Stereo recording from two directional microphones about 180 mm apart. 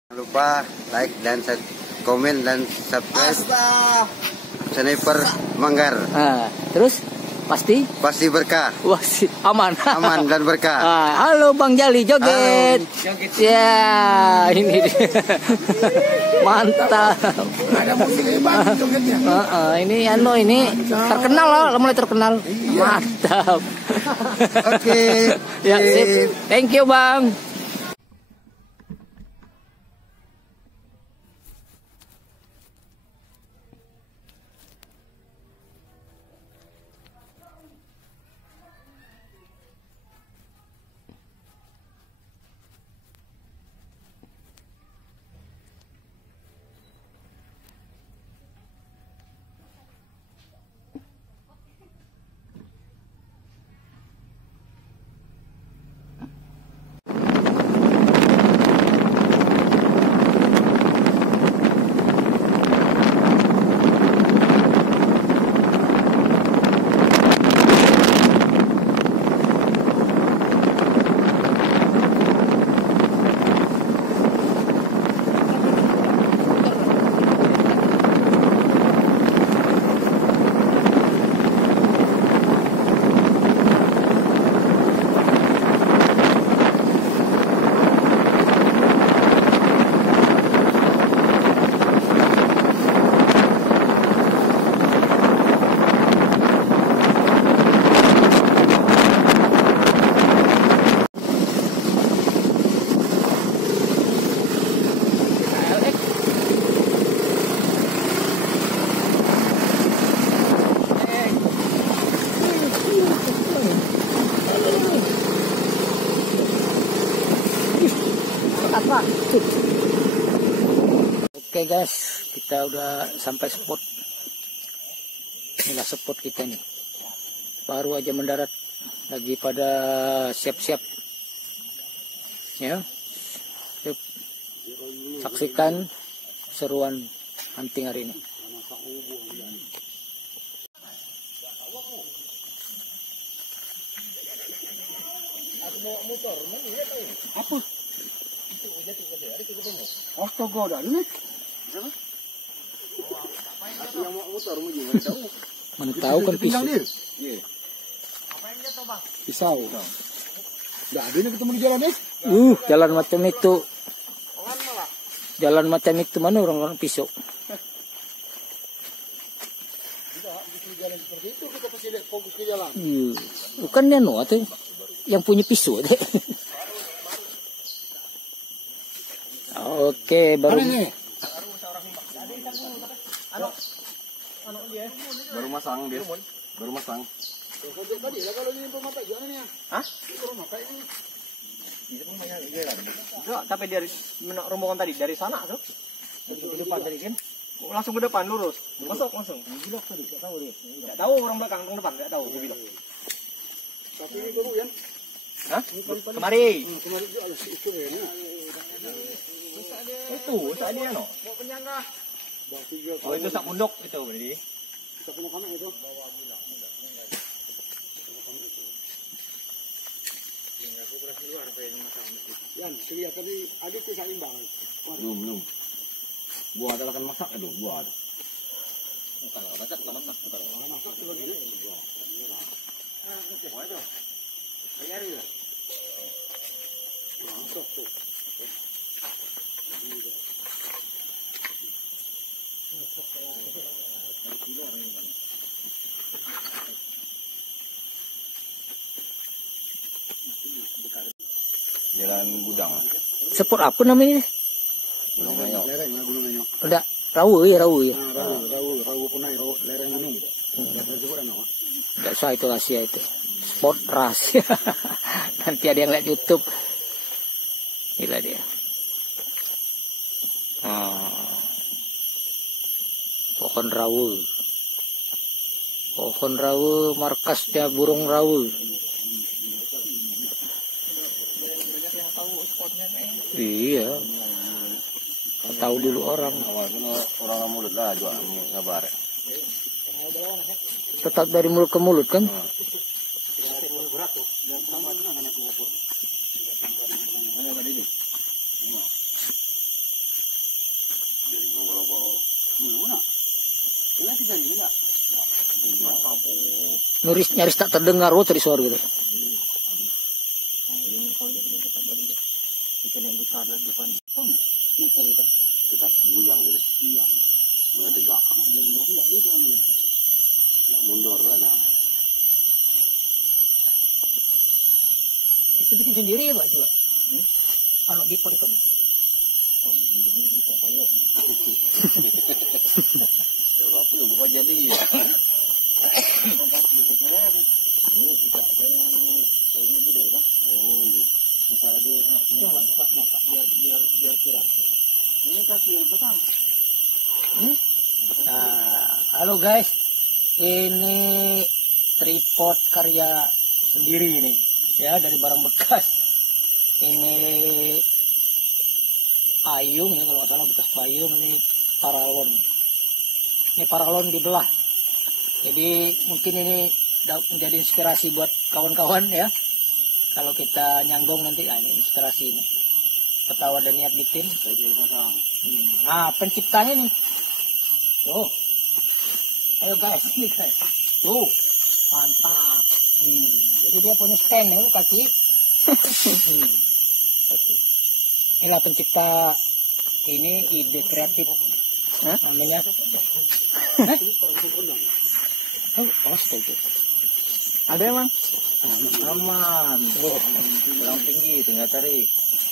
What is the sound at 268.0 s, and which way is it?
Speech, centre (ahead or behind).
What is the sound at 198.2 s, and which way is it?
Speech, 15° left (ahead or behind).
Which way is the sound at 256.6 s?
15° left (ahead or behind).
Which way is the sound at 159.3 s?
35° right (ahead or behind).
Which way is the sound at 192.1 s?
50° right (ahead or behind).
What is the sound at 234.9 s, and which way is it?
Speech, centre (ahead or behind).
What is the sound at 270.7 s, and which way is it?
Snoring, centre (ahead or behind).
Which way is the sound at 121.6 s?
20° left (ahead or behind).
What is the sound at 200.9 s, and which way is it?
Speech, 45° left (ahead or behind).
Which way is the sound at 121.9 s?
Centre (ahead or behind).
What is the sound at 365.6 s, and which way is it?
Speech, centre (ahead or behind).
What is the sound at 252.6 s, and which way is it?
Speech, 10° right (ahead or behind).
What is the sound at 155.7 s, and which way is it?
Speech, 25° left (ahead or behind).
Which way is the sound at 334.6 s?
45° left (ahead or behind).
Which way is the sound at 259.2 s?
10° right (ahead or behind).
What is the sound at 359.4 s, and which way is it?
Speech, centre (ahead or behind).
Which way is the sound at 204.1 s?
55° right (ahead or behind).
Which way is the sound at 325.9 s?
5° left (ahead or behind).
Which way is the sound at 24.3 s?
Centre (ahead or behind).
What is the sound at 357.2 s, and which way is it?
Speech, 5° left (ahead or behind).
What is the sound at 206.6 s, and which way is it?
Speech, 55° right (ahead or behind).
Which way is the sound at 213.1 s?
30° right (ahead or behind).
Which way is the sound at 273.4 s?
Centre (ahead or behind).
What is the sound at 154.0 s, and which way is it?
Speech, 10° left (ahead or behind).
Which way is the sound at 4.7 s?
5° right (ahead or behind).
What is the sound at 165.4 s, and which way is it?
Speech, centre (ahead or behind).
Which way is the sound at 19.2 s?
Centre (ahead or behind).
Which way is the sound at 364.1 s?
Centre (ahead or behind).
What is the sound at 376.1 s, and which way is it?
Speech, 15° left (ahead or behind).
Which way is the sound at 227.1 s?
60° left (ahead or behind).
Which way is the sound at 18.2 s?
20° right (ahead or behind).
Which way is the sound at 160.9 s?
50° right (ahead or behind).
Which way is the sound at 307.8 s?
Centre (ahead or behind).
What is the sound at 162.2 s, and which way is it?
Speech, 20° left (ahead or behind).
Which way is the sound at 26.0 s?
15° left (ahead or behind).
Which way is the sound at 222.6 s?
60° right (ahead or behind).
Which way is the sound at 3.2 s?
35° left (ahead or behind).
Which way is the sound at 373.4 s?
Centre (ahead or behind).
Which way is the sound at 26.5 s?
Centre (ahead or behind).